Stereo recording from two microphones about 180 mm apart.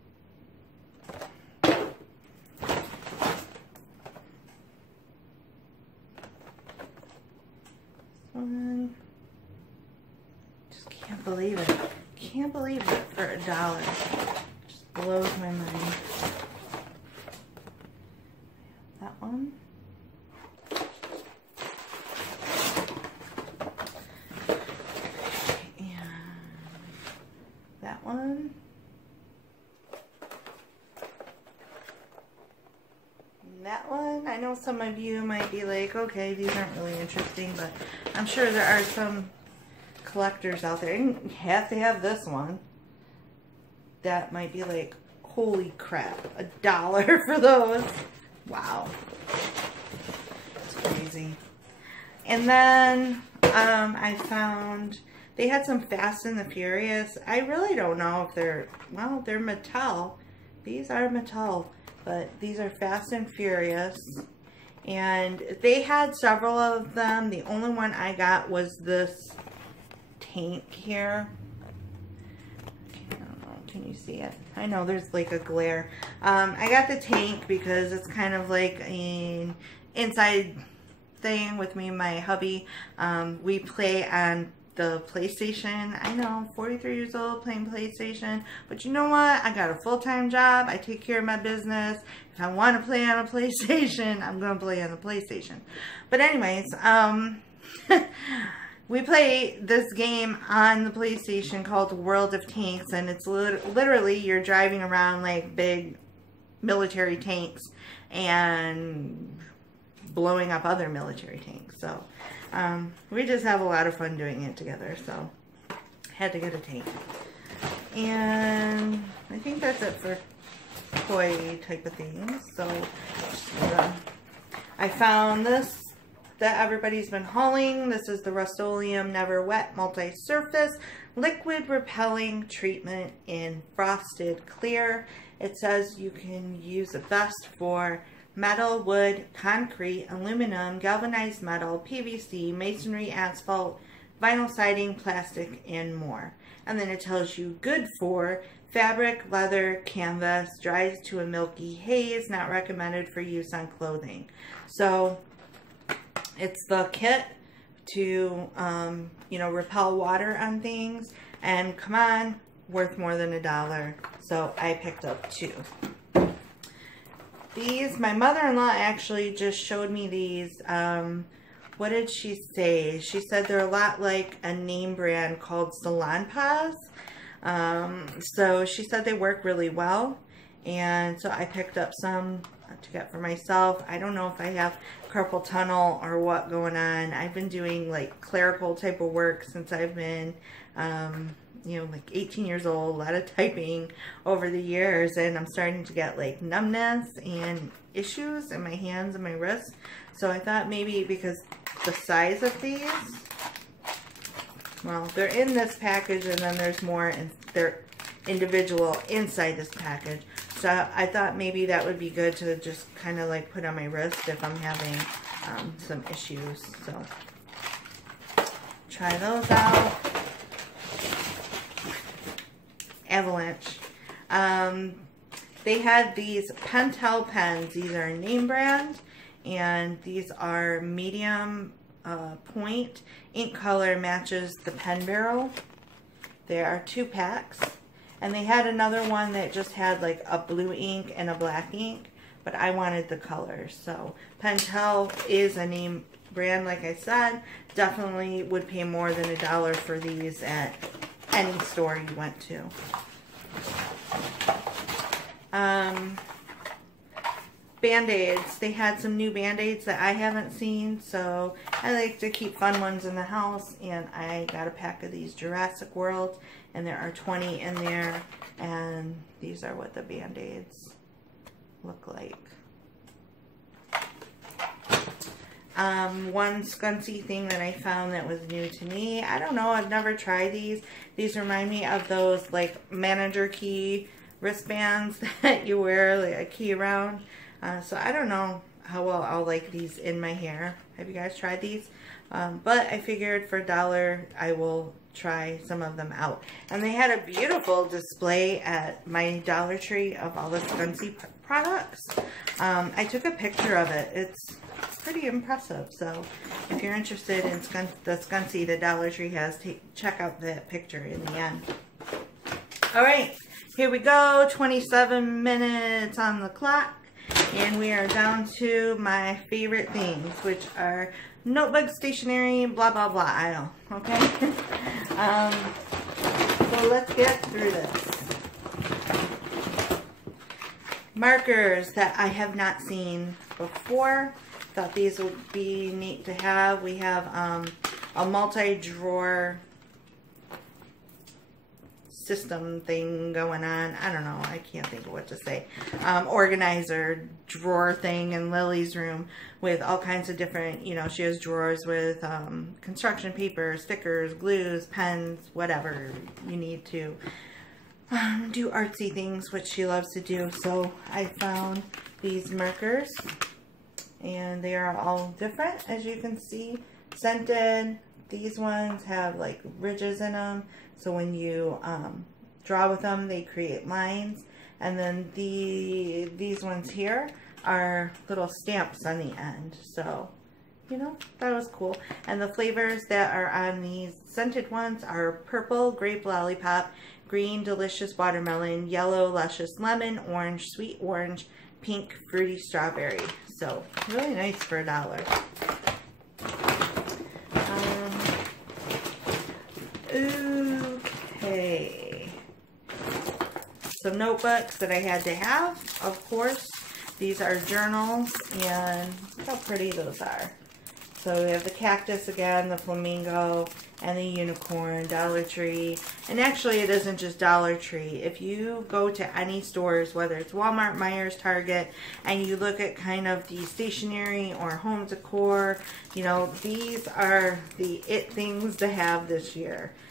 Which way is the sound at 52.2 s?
5° left (ahead or behind).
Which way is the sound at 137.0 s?
Centre (ahead or behind).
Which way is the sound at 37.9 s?
Centre (ahead or behind).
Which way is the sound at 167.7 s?
Centre (ahead or behind).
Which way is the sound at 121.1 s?
5° right (ahead or behind).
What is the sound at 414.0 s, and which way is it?
Speech, 10° right (ahead or behind).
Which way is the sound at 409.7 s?
15° right (ahead or behind).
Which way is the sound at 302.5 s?
Centre (ahead or behind).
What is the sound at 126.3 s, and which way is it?
Speech, 5° right (ahead or behind).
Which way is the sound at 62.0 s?
10° right (ahead or behind).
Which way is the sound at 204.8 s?
Centre (ahead or behind).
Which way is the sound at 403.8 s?
5° left (ahead or behind).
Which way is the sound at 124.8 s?
5° left (ahead or behind).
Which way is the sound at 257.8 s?
5° left (ahead or behind).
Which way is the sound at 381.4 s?
Centre (ahead or behind).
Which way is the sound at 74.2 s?
15° right (ahead or behind).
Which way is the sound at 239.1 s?
10° right (ahead or behind).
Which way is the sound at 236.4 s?
10° right (ahead or behind).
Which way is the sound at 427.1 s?
Centre (ahead or behind).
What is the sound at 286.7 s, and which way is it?
A woman's voice, centre (ahead or behind).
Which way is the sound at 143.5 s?
5° left (ahead or behind).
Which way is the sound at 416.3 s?
Centre (ahead or behind).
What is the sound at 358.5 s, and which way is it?
Speech, centre (ahead or behind).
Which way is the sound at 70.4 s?
5° right (ahead or behind).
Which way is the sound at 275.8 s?
Centre (ahead or behind).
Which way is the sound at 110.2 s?
5° left (ahead or behind).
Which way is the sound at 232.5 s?
Centre (ahead or behind).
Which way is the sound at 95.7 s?
5° left (ahead or behind).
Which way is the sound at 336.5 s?
Centre (ahead or behind).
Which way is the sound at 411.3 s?
15° right (ahead or behind).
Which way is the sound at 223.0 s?
5° left (ahead or behind).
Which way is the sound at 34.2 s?
5° right (ahead or behind).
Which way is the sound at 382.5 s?
Centre (ahead or behind).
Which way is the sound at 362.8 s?
5° right (ahead or behind).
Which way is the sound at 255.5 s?
Centre (ahead or behind).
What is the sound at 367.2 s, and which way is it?
Speech, 15° right (ahead or behind).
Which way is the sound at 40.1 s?
5° left (ahead or behind).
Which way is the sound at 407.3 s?
Centre (ahead or behind).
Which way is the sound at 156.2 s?
Centre (ahead or behind).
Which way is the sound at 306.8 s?
Centre (ahead or behind).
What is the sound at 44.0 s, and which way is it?
Speech, centre (ahead or behind).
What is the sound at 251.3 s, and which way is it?
Speech, 5° left (ahead or behind).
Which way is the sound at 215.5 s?
10° left (ahead or behind).